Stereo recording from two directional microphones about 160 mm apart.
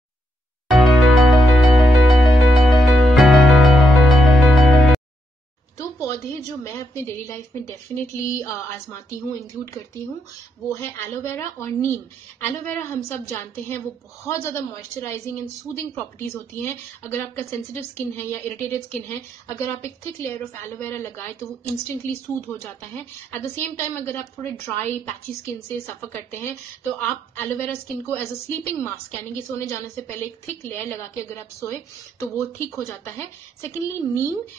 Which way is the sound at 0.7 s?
Centre (ahead or behind).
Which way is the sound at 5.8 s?
20° left (ahead or behind).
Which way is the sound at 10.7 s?
15° left (ahead or behind).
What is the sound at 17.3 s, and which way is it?
A woman's voice, 15° left (ahead or behind).